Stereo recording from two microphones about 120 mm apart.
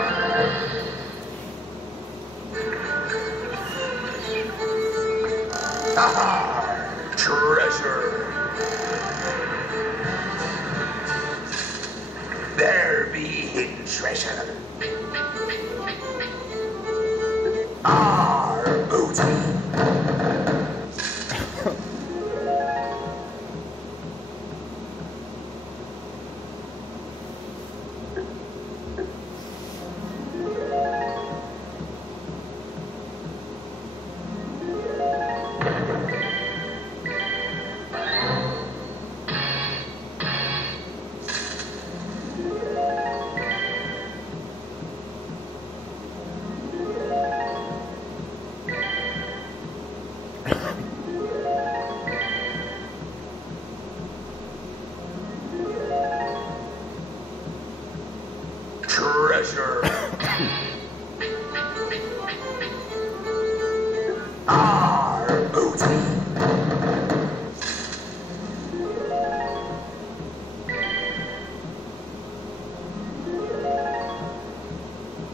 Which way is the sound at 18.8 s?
20° right (ahead or behind).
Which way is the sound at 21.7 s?
Centre (ahead or behind).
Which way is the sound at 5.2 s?
15° right (ahead or behind).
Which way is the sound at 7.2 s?
15° right (ahead or behind).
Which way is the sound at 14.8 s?
15° right (ahead or behind).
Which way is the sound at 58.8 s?
15° right (ahead or behind).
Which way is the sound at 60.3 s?
15° right (ahead or behind).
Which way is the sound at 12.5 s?
15° right (ahead or behind).